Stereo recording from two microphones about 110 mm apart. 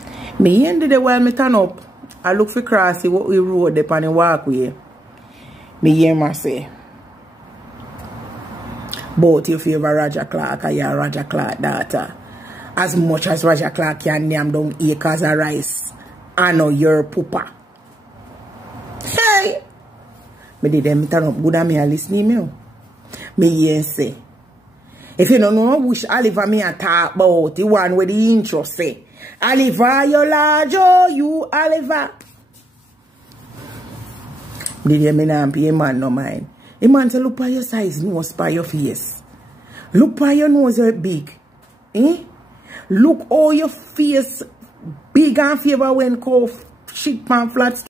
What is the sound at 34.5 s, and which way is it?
Speech, 25° right (ahead or behind).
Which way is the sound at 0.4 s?
15° right (ahead or behind).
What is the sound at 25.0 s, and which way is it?
Speech, 20° right (ahead or behind).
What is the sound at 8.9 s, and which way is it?
Speech, 20° right (ahead or behind).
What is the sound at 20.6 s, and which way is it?
Speech, 25° right (ahead or behind).